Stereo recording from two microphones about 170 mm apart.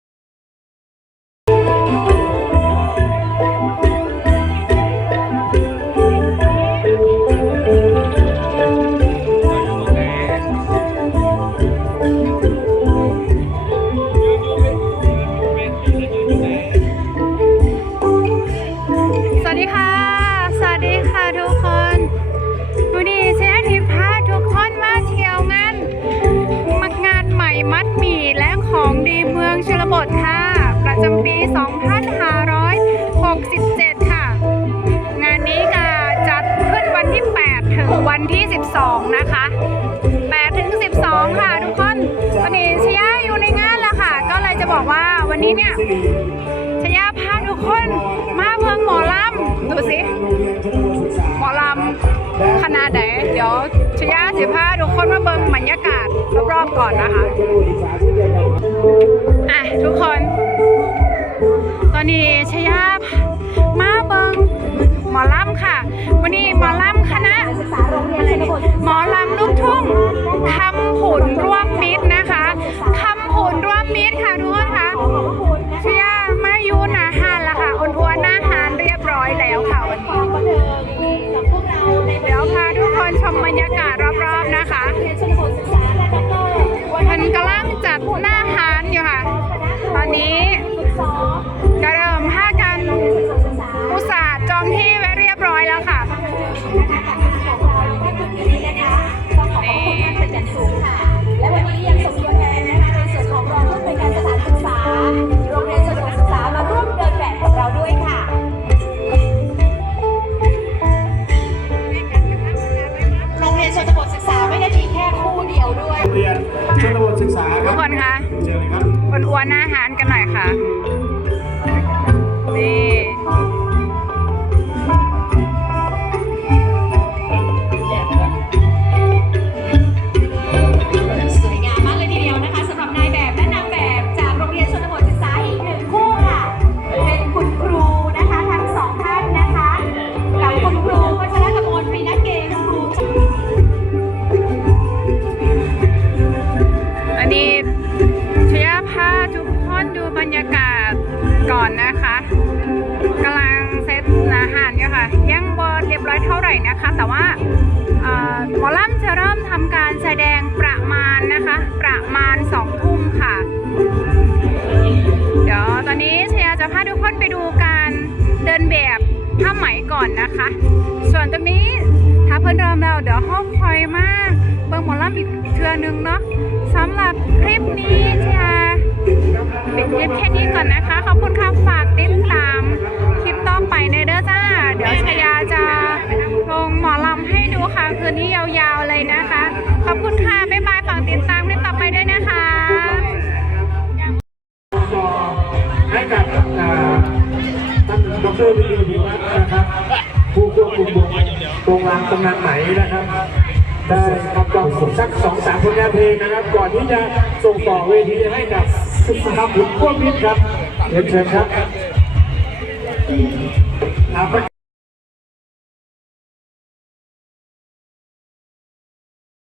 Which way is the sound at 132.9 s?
35° left (ahead or behind).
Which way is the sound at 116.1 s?
40° left (ahead or behind).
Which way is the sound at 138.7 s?
20° left (ahead or behind).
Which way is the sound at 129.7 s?
40° left (ahead or behind).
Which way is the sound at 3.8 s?
20° left (ahead or behind).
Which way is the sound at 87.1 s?
5° left (ahead or behind).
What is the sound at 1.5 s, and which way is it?
Music, 5° left (ahead or behind).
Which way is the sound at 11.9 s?
30° right (ahead or behind).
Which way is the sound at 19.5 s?
10° left (ahead or behind).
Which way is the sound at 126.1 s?
20° left (ahead or behind).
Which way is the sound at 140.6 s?
25° left (ahead or behind).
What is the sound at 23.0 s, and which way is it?
Music, 5° left (ahead or behind).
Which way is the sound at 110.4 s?
90° left.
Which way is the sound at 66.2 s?
5° left (ahead or behind).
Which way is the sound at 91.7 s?
15° left (ahead or behind).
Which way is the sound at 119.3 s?
10° left (ahead or behind).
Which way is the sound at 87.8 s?
5° left (ahead or behind).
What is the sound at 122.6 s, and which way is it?
Music, 5° left (ahead or behind).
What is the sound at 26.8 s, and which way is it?
Music, 5° left (ahead or behind).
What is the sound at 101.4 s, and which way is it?
Music, 55° right (ahead or behind).